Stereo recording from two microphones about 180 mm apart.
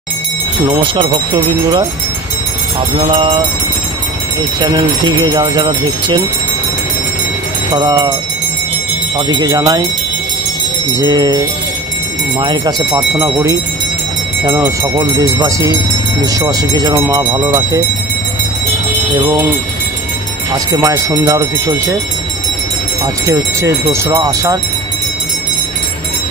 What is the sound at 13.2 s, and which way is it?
Speech, 15° right (ahead or behind).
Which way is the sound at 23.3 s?
15° right (ahead or behind).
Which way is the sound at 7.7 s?
25° right (ahead or behind).